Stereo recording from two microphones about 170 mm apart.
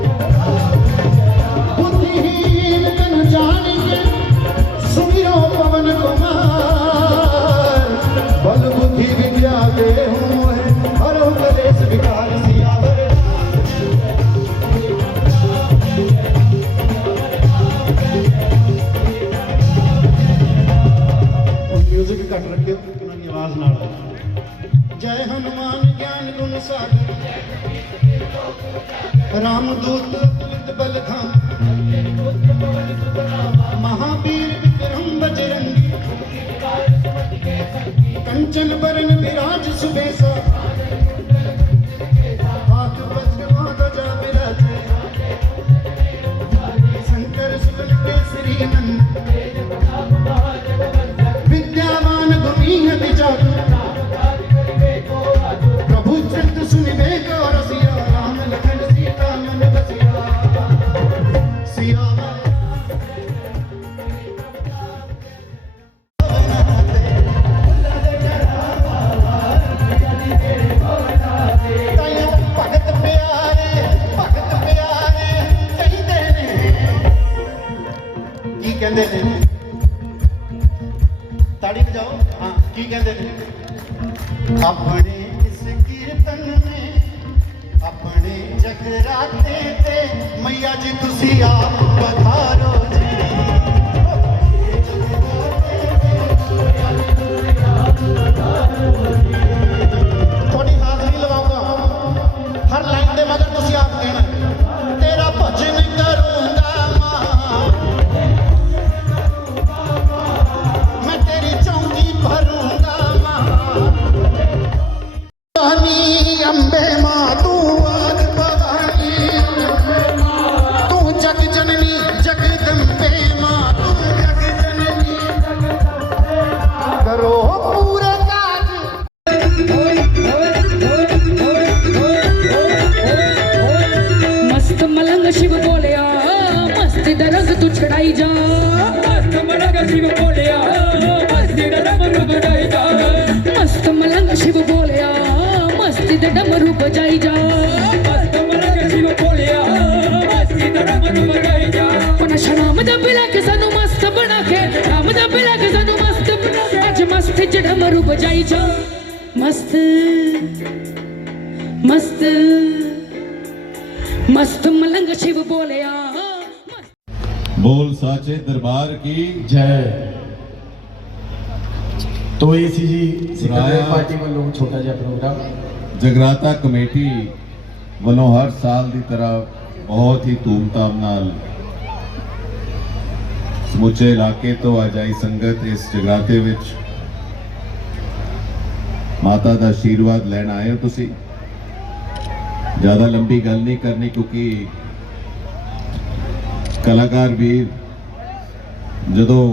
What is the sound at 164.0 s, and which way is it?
Speech, 90° right.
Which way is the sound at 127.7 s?
20° right (ahead or behind).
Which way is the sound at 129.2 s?
90° right.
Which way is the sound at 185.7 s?
45° right (ahead or behind).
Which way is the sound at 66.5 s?
45° left (ahead or behind).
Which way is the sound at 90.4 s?
45° left (ahead or behind).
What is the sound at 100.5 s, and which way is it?
Music, 45° left (ahead or behind).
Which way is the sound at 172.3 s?
45° right (ahead or behind).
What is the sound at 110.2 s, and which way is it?
Music, 45° left (ahead or behind).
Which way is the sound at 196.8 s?
40° right (ahead or behind).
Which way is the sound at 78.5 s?
45° left (ahead or behind).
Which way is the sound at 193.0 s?
40° right (ahead or behind).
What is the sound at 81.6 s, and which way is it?
Music, 45° left (ahead or behind).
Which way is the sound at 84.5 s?
50° left (ahead or behind).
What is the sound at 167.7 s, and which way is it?
A man's voice, 45° right (ahead or behind).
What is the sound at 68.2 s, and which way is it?
Music, 45° left (ahead or behind).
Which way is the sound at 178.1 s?
30° right (ahead or behind).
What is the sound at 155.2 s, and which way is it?
Music, 90° right.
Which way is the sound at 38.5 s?
40° left (ahead or behind).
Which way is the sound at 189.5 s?
85° right.